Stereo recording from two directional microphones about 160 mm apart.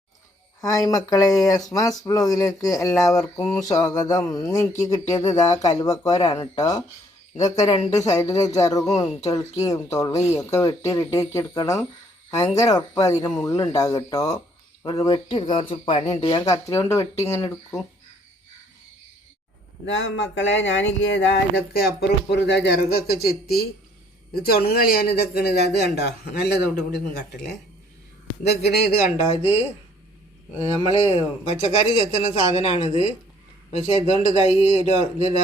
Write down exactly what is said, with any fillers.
Hi മക്കളെ, എസ്മാസ് ബ്ലോഗിലേക്ക് എല്ലാവർക്കും സ്വാഗതം. ഇന്ന് എനിക്ക് കിട്ടിയത് ഇതാ കലുവക്കോരാണ് കേട്ടോ. ഇതൊക്കെ രണ്ട് സൈഡിലെ ചെറുകും ചൊളുക്കിയും തൊള്ളിയും ഒക്കെ വെട്ടി റെഡിയാക്കി എടുക്കണം. ഭയങ്കര ഉറപ്പാണ്, അതിന് മുള്ളുണ്ടാകും കേട്ടോ. ഇവിടെ വെട്ടിയെടുക്കാൻ കുറച്ച് പണിയുണ്ട്. ഞാൻ കത്തിരി കൊണ്ട് വെട്ടി ഇങ്ങനെ എടുക്കും. ഇതാ മക്കളെ, ഞാനില്ലേ ഇതാ ഇതൊക്കെ അപ്പുറം ഇപ്പുറം ഇതാ ചെറുകൊക്കെ ചെത്തി ഇത് ചുണുങ്ങളിയാൻ ഇതൊക്കെയാണ്. ഇതാ അത് കണ്ടോ, നല്ല തൊട്ട് പിടി ഒന്നും കട്ടില്ലേ. ഇതൊക്കെയാണ് ഇത് കണ്ടോ, ഇത് നമ്മൾ പച്ചക്കറി ചെത്തുന്ന സാധനമാണിത്. പക്ഷേ ഇതുകൊണ്ട് ഇതായി ഒരു ഇത്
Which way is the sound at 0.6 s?
25° left (ahead or behind).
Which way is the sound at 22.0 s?
90° left.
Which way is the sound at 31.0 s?
40° left (ahead or behind).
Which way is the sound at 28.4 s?
90° left.